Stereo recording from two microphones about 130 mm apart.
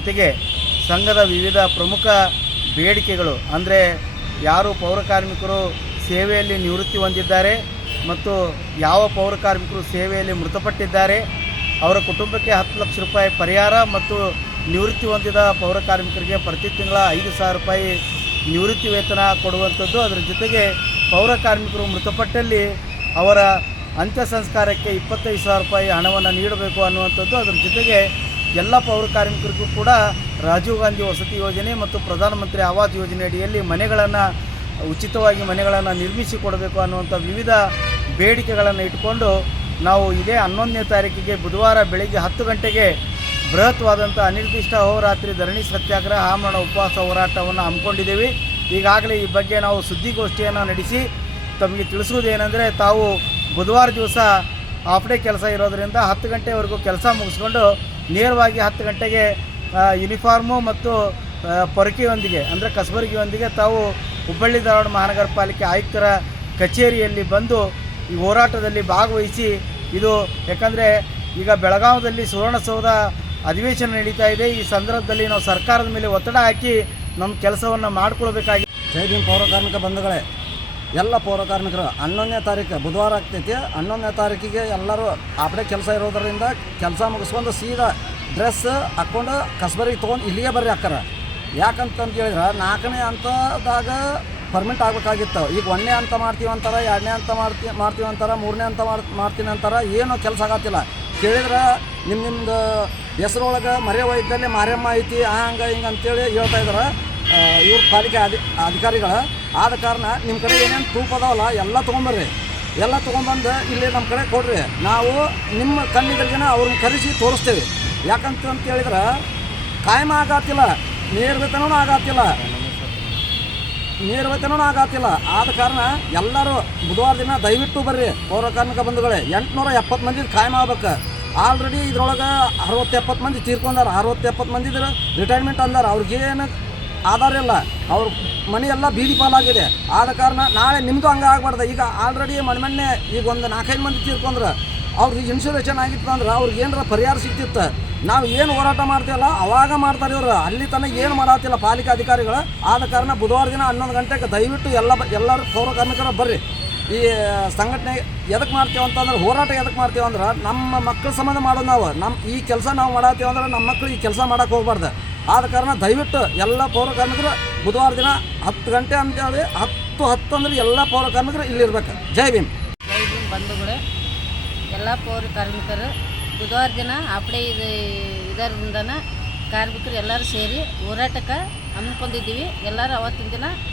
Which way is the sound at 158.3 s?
25° right (ahead or behind).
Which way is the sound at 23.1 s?
25° right (ahead or behind).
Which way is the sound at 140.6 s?
25° right (ahead or behind).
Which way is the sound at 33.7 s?
25° right (ahead or behind).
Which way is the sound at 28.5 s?
25° right (ahead or behind).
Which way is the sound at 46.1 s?
5° right (ahead or behind).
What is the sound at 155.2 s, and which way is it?
Speech, 5° right (ahead or behind).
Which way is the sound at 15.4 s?
25° right (ahead or behind).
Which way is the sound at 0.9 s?
25° right (ahead or behind).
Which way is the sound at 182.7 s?
5° right (ahead or behind).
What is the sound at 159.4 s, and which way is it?
Speech, 30° right (ahead or behind).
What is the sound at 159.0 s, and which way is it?
Speech, 5° right (ahead or behind).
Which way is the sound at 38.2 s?
25° right (ahead or behind).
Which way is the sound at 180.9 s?
5° right (ahead or behind).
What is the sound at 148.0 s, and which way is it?
Speech, 5° right (ahead or behind).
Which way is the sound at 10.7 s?
25° right (ahead or behind).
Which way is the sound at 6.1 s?
25° right (ahead or behind).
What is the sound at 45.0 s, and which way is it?
Speech, 25° right (ahead or behind).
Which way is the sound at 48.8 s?
30° right (ahead or behind).